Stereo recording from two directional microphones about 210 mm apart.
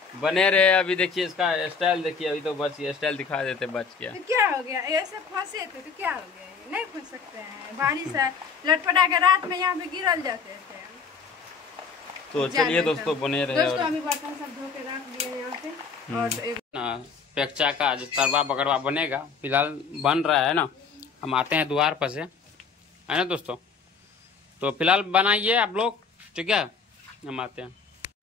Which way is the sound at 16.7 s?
5° right (ahead or behind).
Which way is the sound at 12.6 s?
5° left (ahead or behind).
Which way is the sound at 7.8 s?
15° right (ahead or behind).